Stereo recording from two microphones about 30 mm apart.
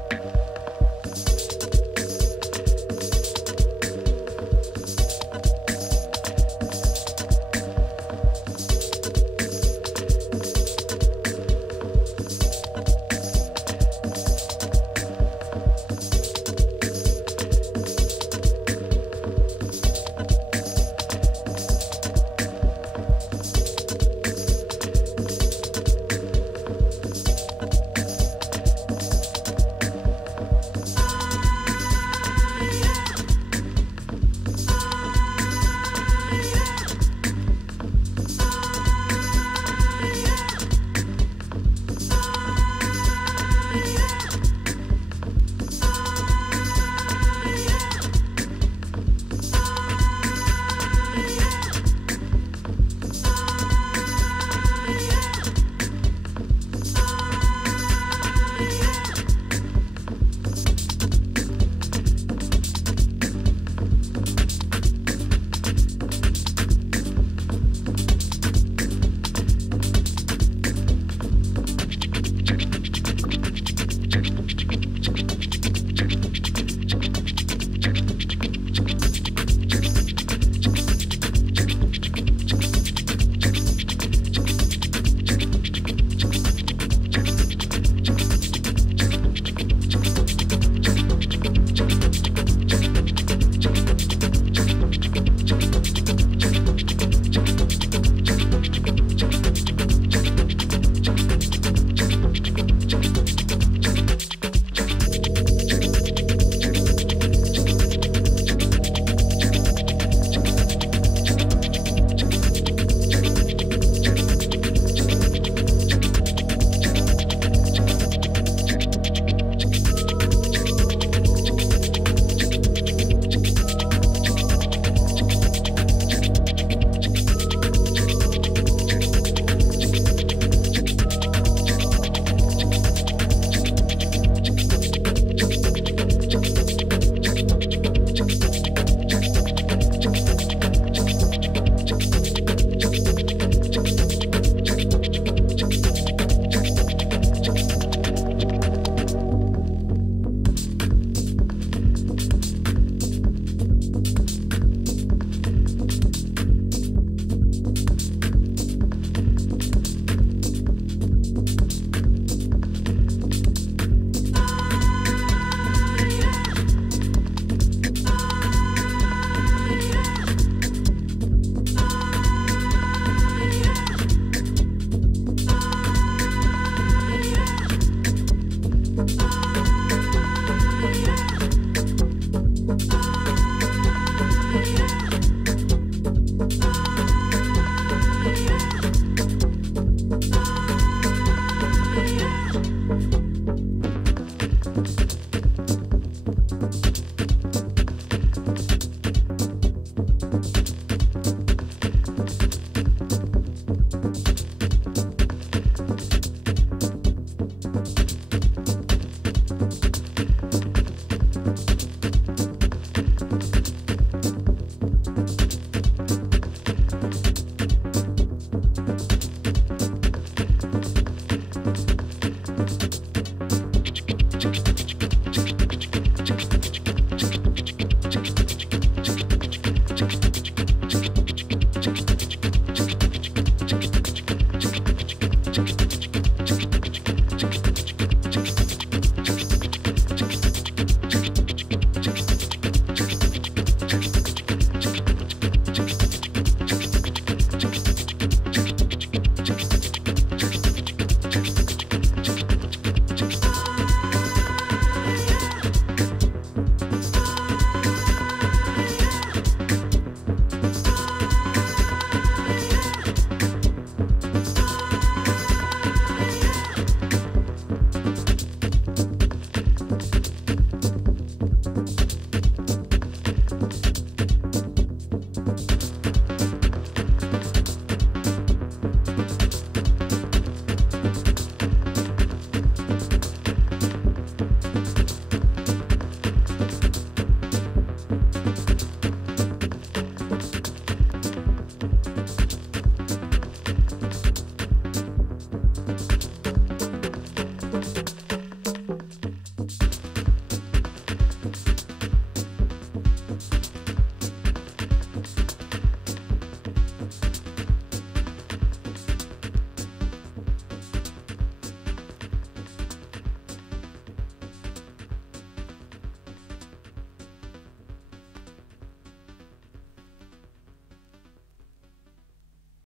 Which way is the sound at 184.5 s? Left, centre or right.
Right.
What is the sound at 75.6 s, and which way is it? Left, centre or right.
Music, right.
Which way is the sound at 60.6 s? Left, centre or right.
Right.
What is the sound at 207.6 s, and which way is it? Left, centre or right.
Music, right.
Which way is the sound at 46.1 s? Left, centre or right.
Right.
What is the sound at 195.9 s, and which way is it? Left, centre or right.
Music, right.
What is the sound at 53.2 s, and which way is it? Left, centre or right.
Music, right.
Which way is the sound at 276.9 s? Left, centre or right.
Right.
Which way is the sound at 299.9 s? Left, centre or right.
Right.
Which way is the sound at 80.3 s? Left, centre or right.
Right.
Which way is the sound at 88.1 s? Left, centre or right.
Right.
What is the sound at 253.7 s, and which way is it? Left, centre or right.
Music, right.